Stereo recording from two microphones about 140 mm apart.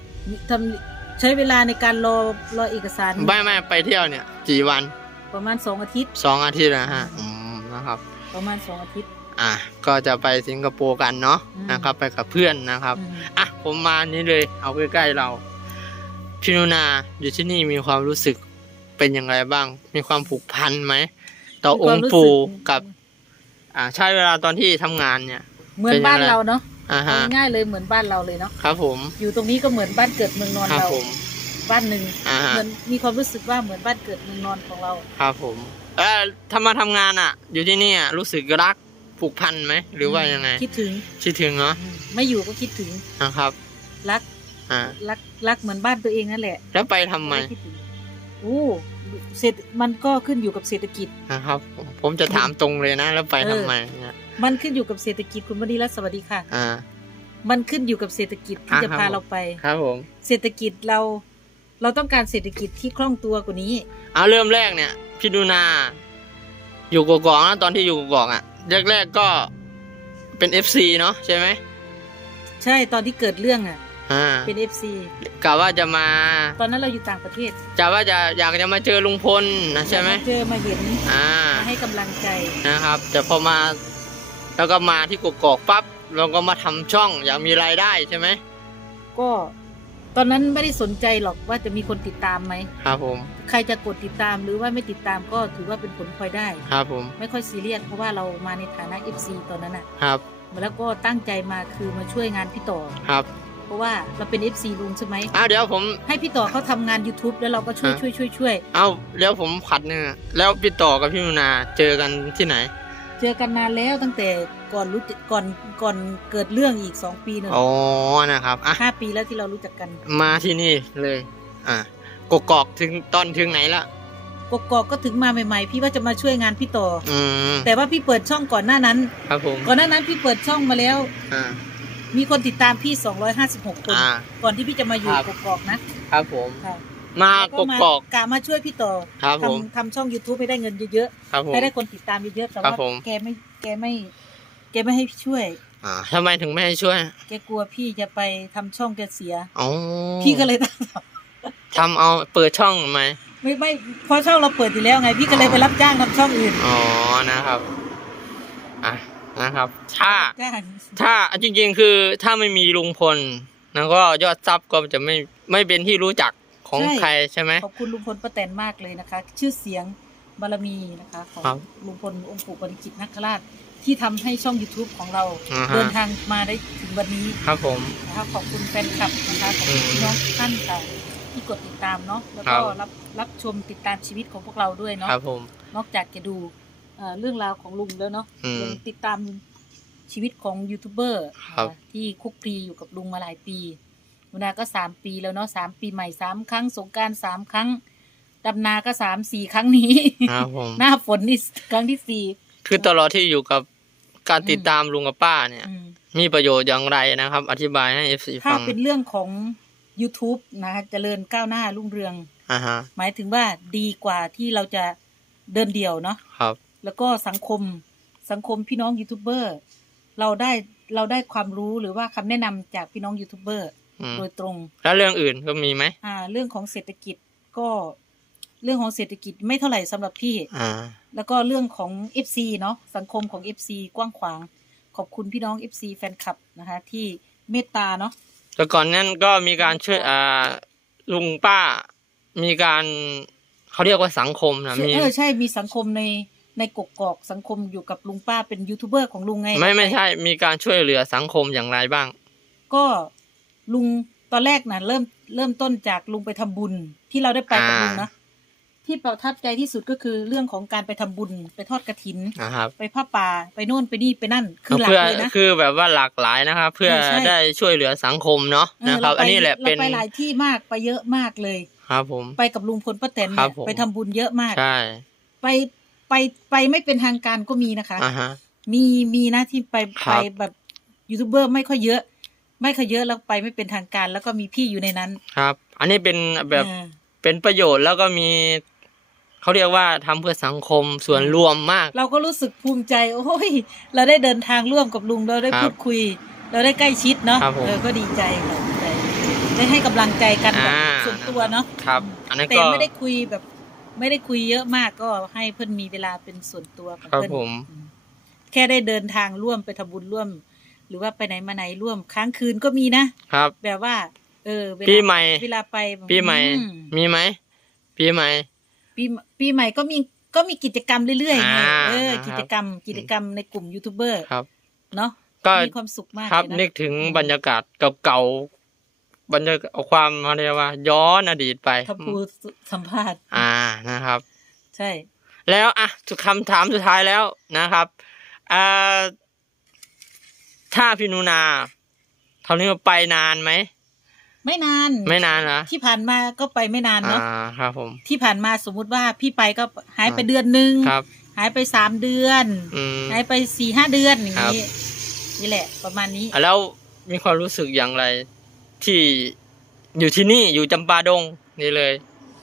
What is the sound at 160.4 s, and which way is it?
A woman's voice, 20° left (ahead or behind).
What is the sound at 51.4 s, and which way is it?
Speech, 10° right (ahead or behind).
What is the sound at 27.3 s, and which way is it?
Speech, 40° left (ahead or behind).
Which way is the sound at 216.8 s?
15° left (ahead or behind).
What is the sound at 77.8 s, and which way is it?
Speech, 5° right (ahead or behind).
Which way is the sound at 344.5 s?
25° left (ahead or behind).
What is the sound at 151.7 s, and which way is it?
Speech, centre (ahead or behind).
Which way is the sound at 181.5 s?
10° left (ahead or behind).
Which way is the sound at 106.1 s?
5° left (ahead or behind).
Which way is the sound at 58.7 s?
Centre (ahead or behind).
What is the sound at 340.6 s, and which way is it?
Speech, 15° left (ahead or behind).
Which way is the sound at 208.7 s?
15° left (ahead or behind).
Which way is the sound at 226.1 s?
15° left (ahead or behind).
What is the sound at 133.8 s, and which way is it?
A man's voice, 5° right (ahead or behind).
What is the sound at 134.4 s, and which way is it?
Speech, 15° left (ahead or behind).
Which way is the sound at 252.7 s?
20° left (ahead or behind).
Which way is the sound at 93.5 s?
5° left (ahead or behind).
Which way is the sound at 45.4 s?
Centre (ahead or behind).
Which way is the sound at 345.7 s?
25° left (ahead or behind).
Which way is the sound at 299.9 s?
5° left (ahead or behind).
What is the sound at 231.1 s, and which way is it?
A man's voice, 15° left (ahead or behind).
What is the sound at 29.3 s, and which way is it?
Speech, 30° left (ahead or behind).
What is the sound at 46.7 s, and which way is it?
Speech, 10° right (ahead or behind).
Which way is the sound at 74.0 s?
15° right (ahead or behind).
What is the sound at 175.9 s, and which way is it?
A woman's voice, 15° left (ahead or behind).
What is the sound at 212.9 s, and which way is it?
Speech, 10° left (ahead or behind).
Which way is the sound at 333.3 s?
5° left (ahead or behind).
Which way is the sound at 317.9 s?
Centre (ahead or behind).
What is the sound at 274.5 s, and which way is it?
Speech, 5° left (ahead or behind).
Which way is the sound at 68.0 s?
5° right (ahead or behind).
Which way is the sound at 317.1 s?
Centre (ahead or behind).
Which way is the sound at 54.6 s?
10° left (ahead or behind).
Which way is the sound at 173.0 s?
15° left (ahead or behind).